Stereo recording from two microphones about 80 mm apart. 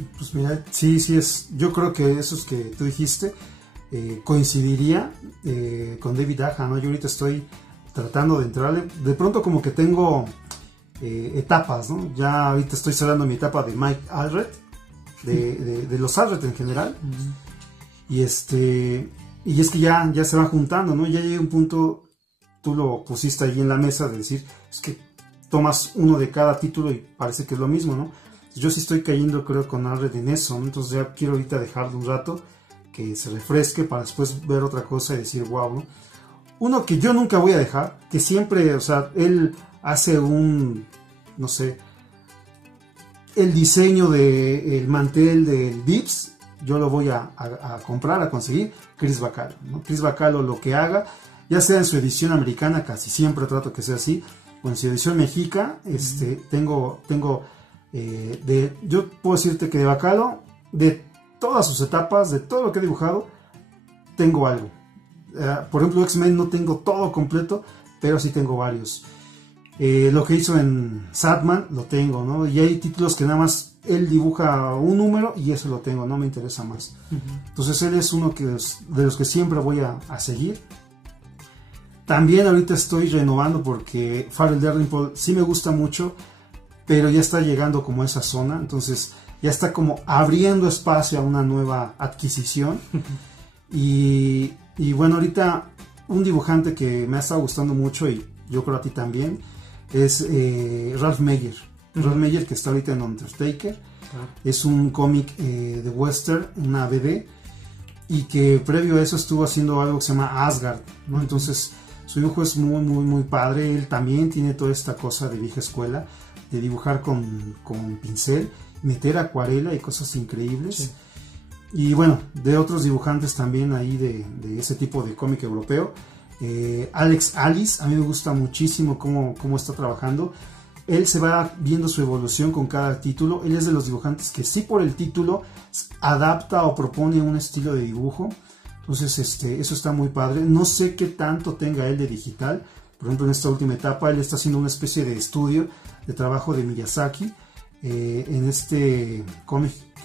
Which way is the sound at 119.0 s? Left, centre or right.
Right.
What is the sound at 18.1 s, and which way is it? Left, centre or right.
Speech, right.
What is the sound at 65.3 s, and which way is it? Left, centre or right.
Speech, right.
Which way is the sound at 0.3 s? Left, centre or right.
Right.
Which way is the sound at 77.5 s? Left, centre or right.
Right.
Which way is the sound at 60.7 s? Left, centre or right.
Centre.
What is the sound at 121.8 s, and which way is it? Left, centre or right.
Speech, right.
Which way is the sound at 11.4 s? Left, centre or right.
Right.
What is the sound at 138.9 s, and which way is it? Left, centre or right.
Speech, right.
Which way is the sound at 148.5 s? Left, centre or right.
Right.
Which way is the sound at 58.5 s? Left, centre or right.
Right.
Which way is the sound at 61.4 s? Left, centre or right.
Right.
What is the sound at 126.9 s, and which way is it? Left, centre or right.
Speech, right.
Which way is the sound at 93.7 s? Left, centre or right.
Right.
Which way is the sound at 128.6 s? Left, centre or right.
Right.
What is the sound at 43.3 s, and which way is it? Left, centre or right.
Speech, right.